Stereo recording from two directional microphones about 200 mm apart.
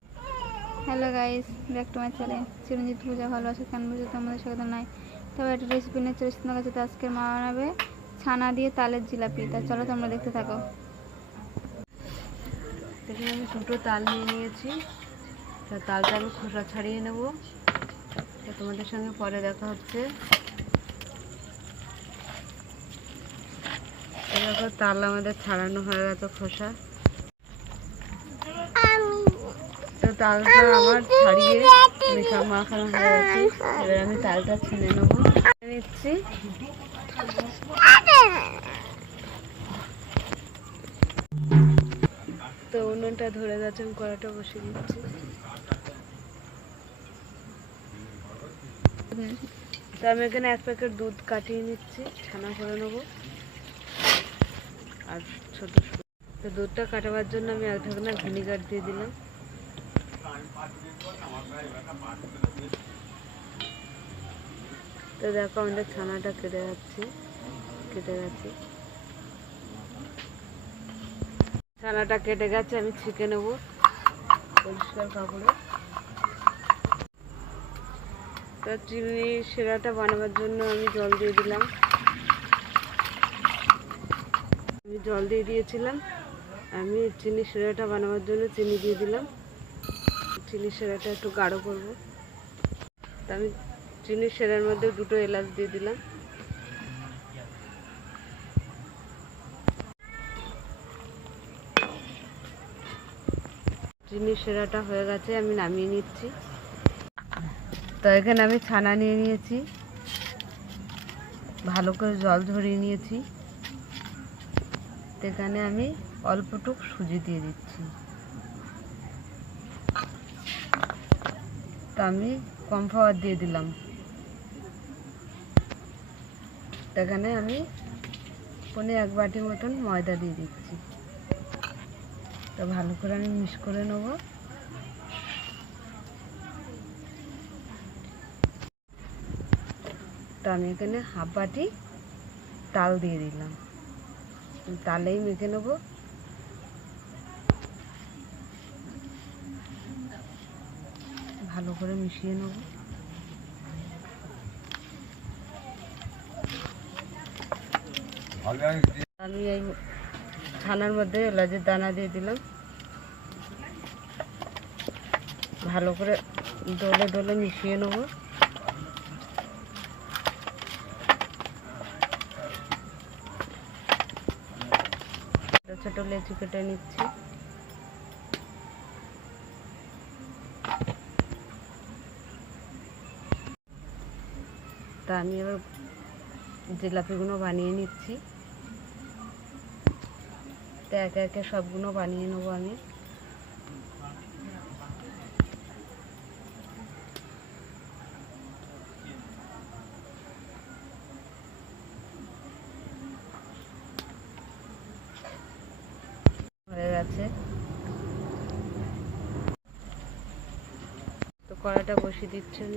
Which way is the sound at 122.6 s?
25° right (ahead or behind).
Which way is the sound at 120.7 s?
20° right (ahead or behind).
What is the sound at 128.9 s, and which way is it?
Speech, 20° right (ahead or behind).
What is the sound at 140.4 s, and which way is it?
Speech, 20° right (ahead or behind).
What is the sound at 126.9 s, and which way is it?
Speech, 20° right (ahead or behind).